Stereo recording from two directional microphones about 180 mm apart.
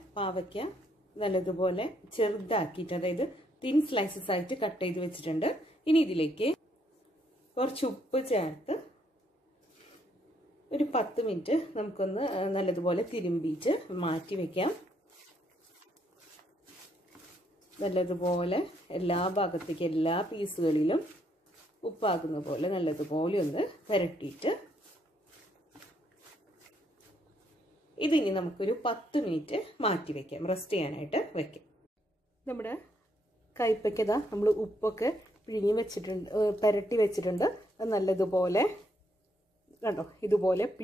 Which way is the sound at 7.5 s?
30° left (ahead or behind).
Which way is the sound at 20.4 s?
30° left (ahead or behind).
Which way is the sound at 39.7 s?
15° left (ahead or behind).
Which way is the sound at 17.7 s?
30° left (ahead or behind).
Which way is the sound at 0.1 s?
30° left (ahead or behind).